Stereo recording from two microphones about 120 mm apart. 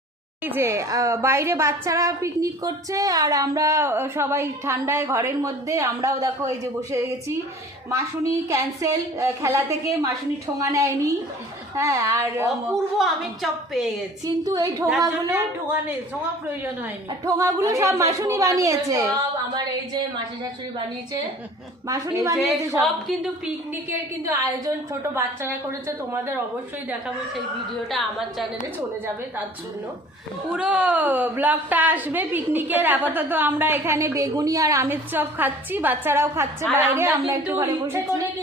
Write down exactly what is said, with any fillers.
এই যে বাইরে বাচ্চারা পিকনিক করছে আর আমরা সবাই ঠান্ডায় ঘরের মধ্যে, আমরাও দেখো এই যে বসে গেছি। মাসুনি ক্যান্সেল খেলা থেকে, মাসুনি ঠোঙা নেয়নি। হ্যাঁ, আর অপূর্ব আমির চপ পেয়ে গেছি, কিন্তু এই ঠোঙাগুলো ঠোঙা নেই, ঠোঙা প্রয়োজন হয়নি। ঠোঙাগুলো সব মাসুনি বানিয়েছে, সব আমার এই যে মাসি শাশুড়ি বানিয়েছে, মাসুনি বানিয়েছে সব। কিন্তু পিকনিকের কিন্তু আয়োজন ছোট বাচ্চারা করেছে, তোমাদের অবশ্যই দেখাবো সেই ভিডিওটা, আমার চ্যানেলে চলে যাবে, তার জন্য পুরো ব্লগটা আসবে পিকনিকের। আপাতত আমরা এখানে বেগুনি আর আমের চপ খাচ্ছি, বাচ্চারাও খাচ্ছে বাইরে, আমরা একটু ঘরে বসে করে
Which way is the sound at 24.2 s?
25° right (ahead or behind).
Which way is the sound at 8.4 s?
25° right (ahead or behind).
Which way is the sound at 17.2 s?
30° right (ahead or behind).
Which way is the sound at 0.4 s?
20° right (ahead or behind).